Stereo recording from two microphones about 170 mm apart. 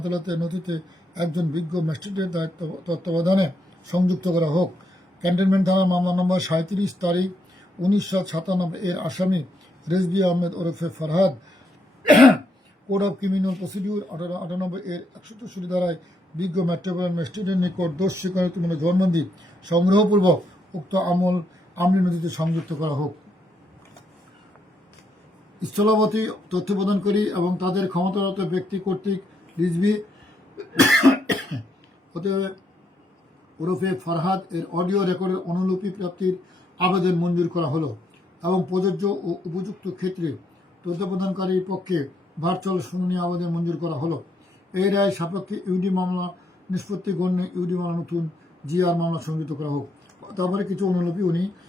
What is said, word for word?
আদালতের নথিতে একজন বিজ্ঞ ম্যাজিস্ট্রেটের দায়িত্ব তত্ত্বাবধানে সংযুক্ত করা হোক। ক্যান্টনমেন্ট থানার মামলা নম্বর সাঁত্রিশ তারিখ উনিশশো সাতানব্বই এর আসামি রেজভি আহমেদ ওরফে Farhad code of criminal procedure আঠারো আটানব্বই এর একশো চৌষট্টি ধারায় বিজ্ঞ মেট্রোপলিটন ম্যাজিস্ট্রেটের নিকট দোষ স্বীকারোক্তিমূলক জবানবন্দি সংগ্রহপূর্বক উক্ত আমল আমলি নথিতে সংযুক্ত করা হোক। স্থলপথী তথ্য প্রদানকারী এবং তাদের ক্ষমতারত ব্যক্তি কর্তৃক রিজভি ওরফে ফরহাদ এর অডিও রেকর্ডের অনুলিপি প্রাপ্তির আবেদন মঞ্জুর করা হলো এবং প্রযোজ্য ও উপযুক্ত ক্ষেত্রে তথ্য প্রদানকারীর পক্ষে ভার্চুয়াল শুনানি আবেদন মঞ্জুর করা হলো। এই রায় সাপেক্ষে ইউডি মামলা নিষ্পত্তি গণ্যে ইউডি মামলা নতুন জিআর মামলা সংযুক্ত করা হোক। তারপরে কিছু অনুলিপি উনি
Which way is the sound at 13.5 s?
Centre (ahead or behind).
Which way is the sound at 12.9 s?
20° right (ahead or behind).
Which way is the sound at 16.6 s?
20° right (ahead or behind).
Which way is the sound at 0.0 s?
25° right (ahead or behind).